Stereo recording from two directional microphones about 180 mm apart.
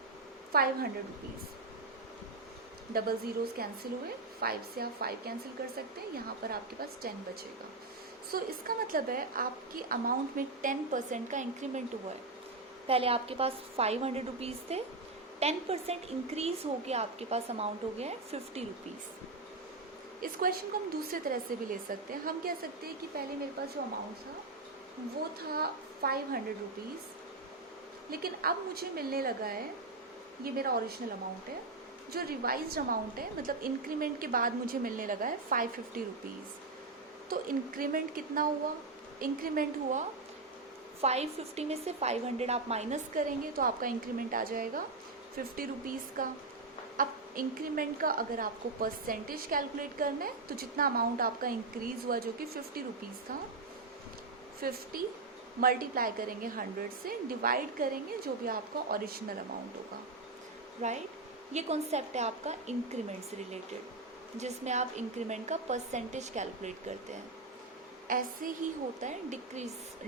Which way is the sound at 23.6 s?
60° right (ahead or behind).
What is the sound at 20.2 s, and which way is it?
A woman's voice, 50° right (ahead or behind).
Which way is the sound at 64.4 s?
40° right (ahead or behind).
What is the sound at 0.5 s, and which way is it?
A woman's voice, 55° right (ahead or behind).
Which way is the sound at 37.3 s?
50° right (ahead or behind).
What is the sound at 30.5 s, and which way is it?
A woman's voice, 55° right (ahead or behind).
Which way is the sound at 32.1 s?
55° right (ahead or behind).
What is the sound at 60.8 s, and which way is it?
A woman's voice, 40° right (ahead or behind).